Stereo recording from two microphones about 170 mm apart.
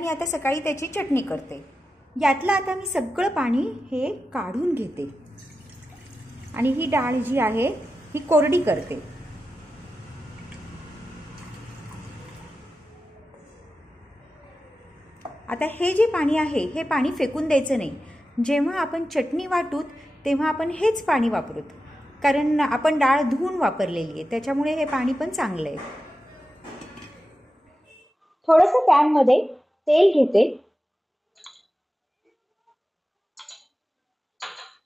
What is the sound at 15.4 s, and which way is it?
A woman's voice, 10° left (ahead or behind).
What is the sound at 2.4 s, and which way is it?
A woman's voice, 10° right (ahead or behind).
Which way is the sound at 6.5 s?
15° right (ahead or behind).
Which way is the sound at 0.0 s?
20° left (ahead or behind).